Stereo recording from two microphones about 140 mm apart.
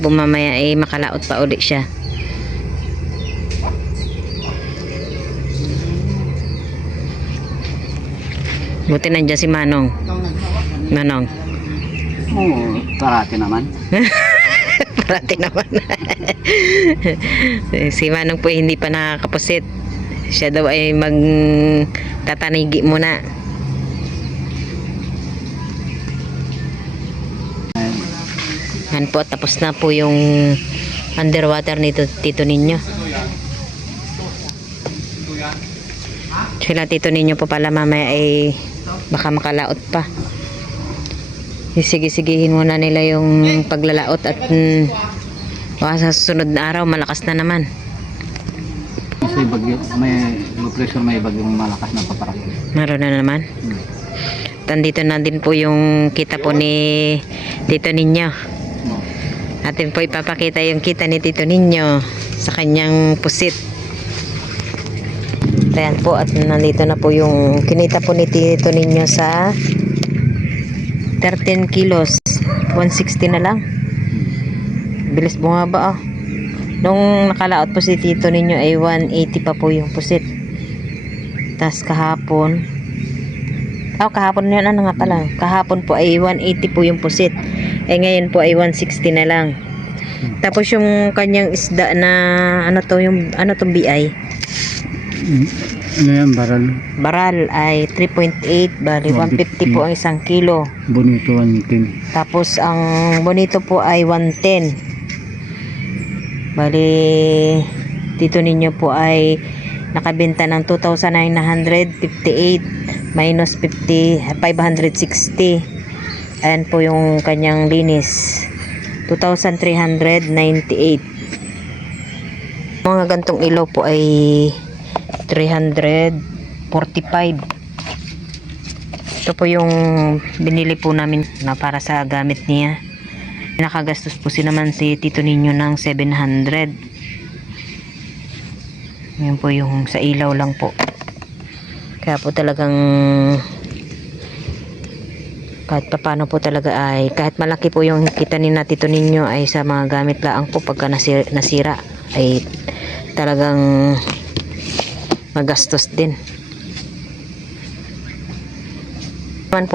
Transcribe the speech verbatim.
mamaya eh makalaot pa ulit siya. Buti nandiyan si Manong. Manong. Oh, parati naman. Parati naman. Si Manong po hindi pa nakakapusit. Siya daw ay magtatanigi muna. Yan po, tapos na po yung underwater nito tito ninyo. Sila tito ninyo po pala mamaya ay baka makalaot pa. Sige-sigihin muna nila yung paglalaot at mm, baka sa susunod na araw malakas na naman. Kasi bagyo, may low pressure, may bagyong malakas na paparak. Meron na naman. Hmm. Tandito na din po yung kita po ni tito ninyo. Atin po ipapakita yung kita ni tito ninyo sa kanyang pusit. Ayan po, at nandito na po yung kinita po ni tito ninyo sa thirteen kilos, one sixty na lang. Bilis bumaba ah. Nung nakalaot po si tito ninyo ay one eighty pa po yung pusit. Tas kahapon oh kahapon yun ano nga pala, kahapon po ay one eighty po yung pusit, eh ngayon po ay one sixty na lang. Tapos yung kanyang isda na ano to, yung ano to B I ngayon, baral baral ay three point eight, bali one fifty po ang isang kilo. Bonito one ten. Tapos ang bonito po ay one ten. Bali dito ninyo po ay nakabenta ng two thousand nine hundred fifty-eight minus fifty, five hundred sixty. Ayan po yung kanyang linis, two thousand three hundred ninety-eight. Mga gantong ilaw po ay three hundred forty-five. Ito po yung binili po namin na para sa gamit niya. Nakagastos po si naman si tito ninyo ng seven hundred. Yun po yung sa ilaw lang po. Kaya po talagang kahit paano po talaga ay kahit malaki po yung kita ni na tito ninyo ay sa mga gamit laang po pagka nasira, nasira ay talagang magastos din. Man po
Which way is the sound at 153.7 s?
15° left (ahead or behind).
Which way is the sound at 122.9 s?
20° left (ahead or behind).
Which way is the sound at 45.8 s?
25° left (ahead or behind).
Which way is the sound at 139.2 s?
5° right (ahead or behind).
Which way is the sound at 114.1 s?
15° left (ahead or behind).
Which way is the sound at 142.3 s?
Centre (ahead or behind).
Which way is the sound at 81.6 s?
Centre (ahead or behind).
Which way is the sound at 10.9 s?
5° right (ahead or behind).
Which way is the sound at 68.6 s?
25° left (ahead or behind).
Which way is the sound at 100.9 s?
70° right (ahead or behind).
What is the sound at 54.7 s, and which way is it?
Speech, 5° left (ahead or behind).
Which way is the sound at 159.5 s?
Centre (ahead or behind).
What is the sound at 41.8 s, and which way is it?
Speech, 35° left (ahead or behind).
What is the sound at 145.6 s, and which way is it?
Speech, centre (ahead or behind).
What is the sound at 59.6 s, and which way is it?
Speech, 5° left (ahead or behind).